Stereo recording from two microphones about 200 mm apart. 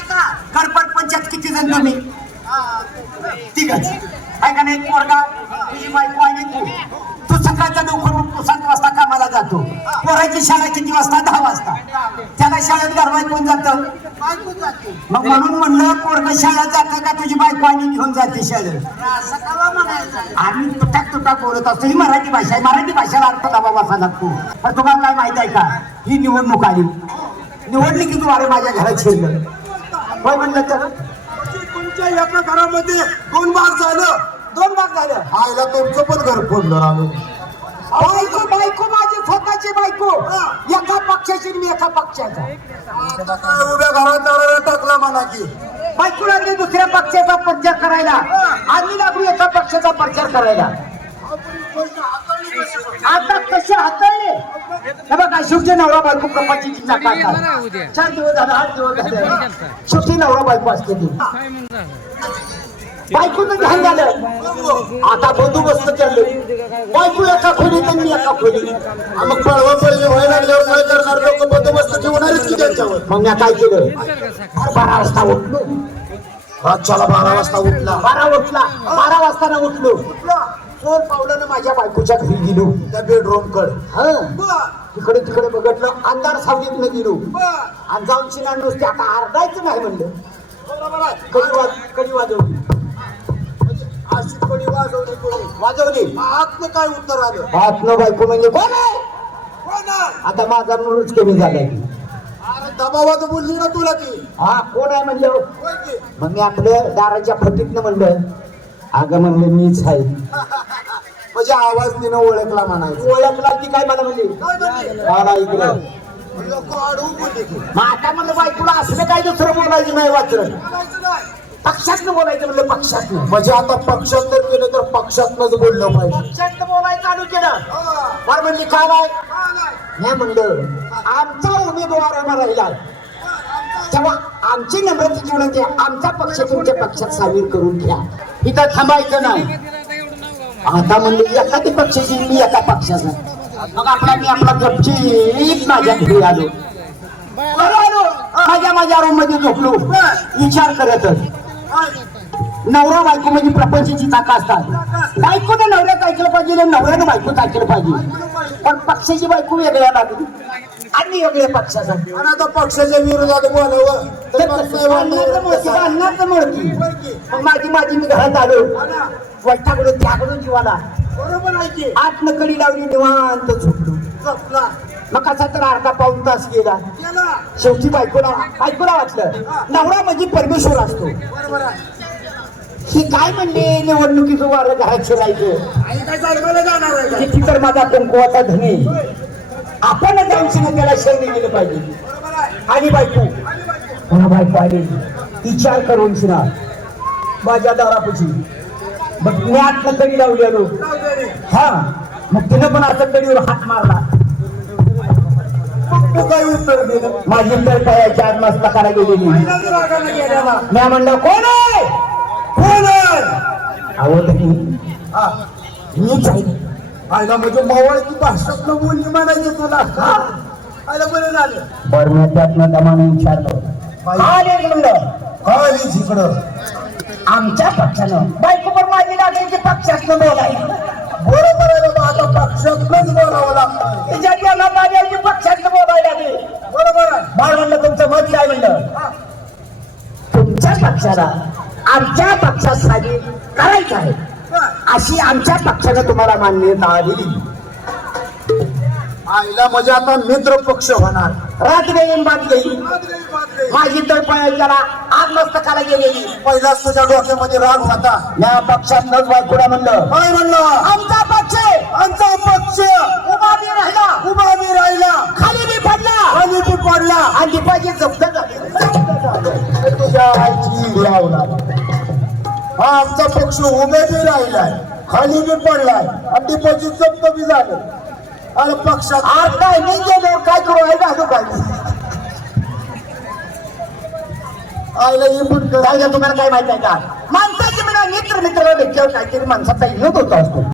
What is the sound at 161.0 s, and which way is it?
A man's voice, 15° left (ahead or behind).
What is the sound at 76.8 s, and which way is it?
A man's voice, 15° left (ahead or behind).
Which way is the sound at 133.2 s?
20° left (ahead or behind).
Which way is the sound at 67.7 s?
10° left (ahead or behind).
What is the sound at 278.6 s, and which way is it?
A man's voice, 15° left (ahead or behind).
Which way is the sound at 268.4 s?
15° left (ahead or behind).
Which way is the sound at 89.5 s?
15° left (ahead or behind).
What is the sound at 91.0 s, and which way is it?
A man's voice, 15° left (ahead or behind).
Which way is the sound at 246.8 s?
15° left (ahead or behind).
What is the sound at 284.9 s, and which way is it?
A man's voice, 20° left (ahead or behind).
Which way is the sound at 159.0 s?
10° right (ahead or behind).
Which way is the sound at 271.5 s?
15° left (ahead or behind).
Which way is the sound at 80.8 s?
15° left (ahead or behind).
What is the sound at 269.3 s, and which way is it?
Speech, 15° left (ahead or behind).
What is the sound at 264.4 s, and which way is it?
A man's voice, 15° left (ahead or behind).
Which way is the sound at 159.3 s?
10° left (ahead or behind).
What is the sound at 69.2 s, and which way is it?
A man's voice, centre (ahead or behind).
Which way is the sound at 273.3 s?
15° left (ahead or behind).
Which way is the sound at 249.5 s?
10° left (ahead or behind).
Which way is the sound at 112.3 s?
15° left (ahead or behind).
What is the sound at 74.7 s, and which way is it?
A man's voice, 5° right (ahead or behind).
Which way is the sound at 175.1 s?
15° left (ahead or behind).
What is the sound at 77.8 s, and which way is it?
A man's voice, 5° right (ahead or behind).